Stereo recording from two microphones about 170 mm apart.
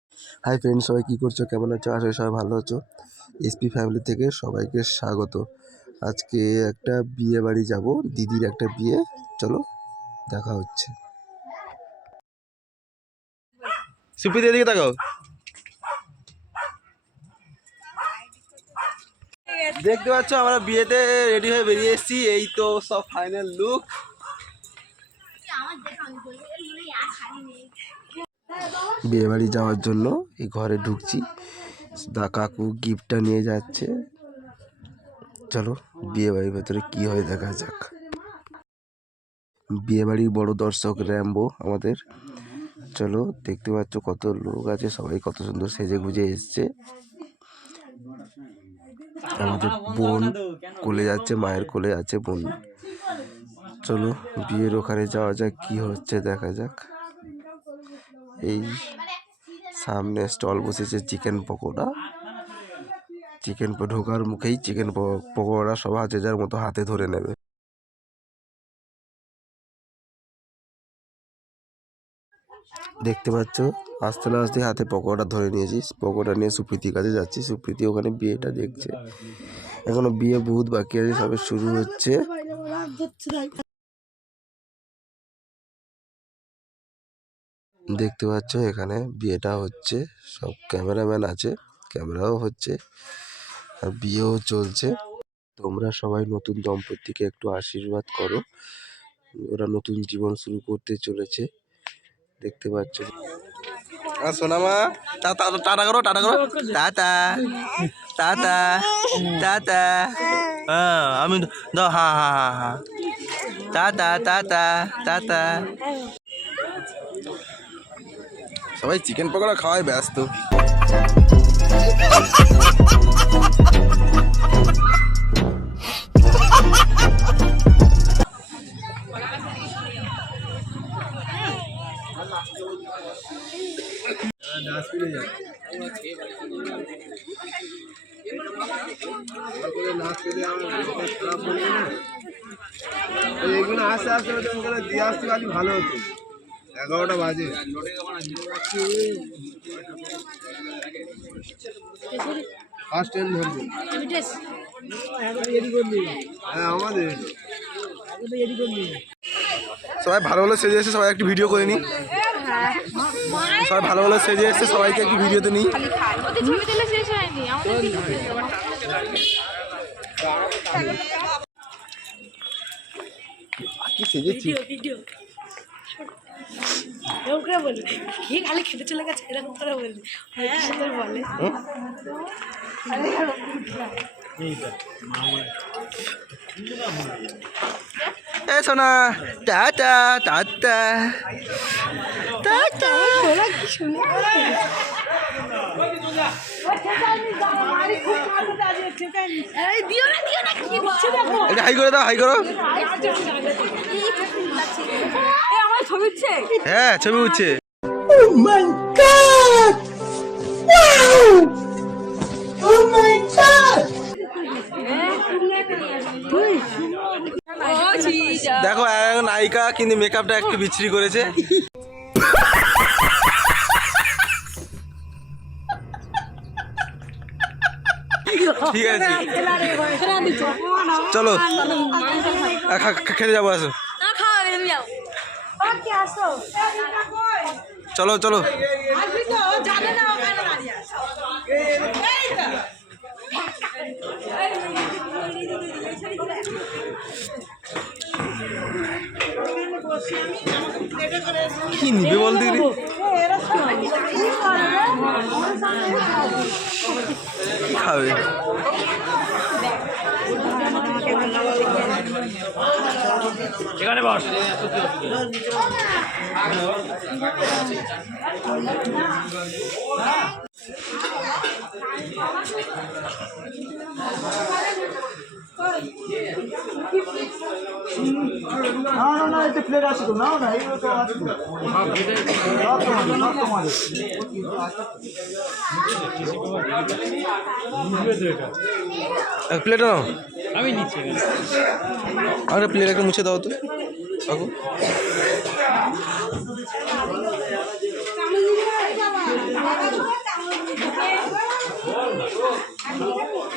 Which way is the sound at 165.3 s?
20° right (ahead or behind).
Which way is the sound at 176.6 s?
15° left (ahead or behind).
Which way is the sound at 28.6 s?
30° right (ahead or behind).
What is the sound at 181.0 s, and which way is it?
A woman's voice, 35° left (ahead or behind).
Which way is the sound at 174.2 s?
20° left (ahead or behind).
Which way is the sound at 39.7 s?
5° right (ahead or behind).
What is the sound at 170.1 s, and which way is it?
Speech, 50° left (ahead or behind).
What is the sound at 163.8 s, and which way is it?
Speech, 10° right (ahead or behind).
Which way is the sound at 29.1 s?
15° right (ahead or behind).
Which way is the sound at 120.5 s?
Centre (ahead or behind).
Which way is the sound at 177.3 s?
25° left (ahead or behind).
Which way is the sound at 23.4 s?
10° right (ahead or behind).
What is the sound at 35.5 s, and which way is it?
Speech, 10° right (ahead or behind).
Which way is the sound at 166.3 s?
15° left (ahead or behind).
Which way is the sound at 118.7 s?
5° right (ahead or behind).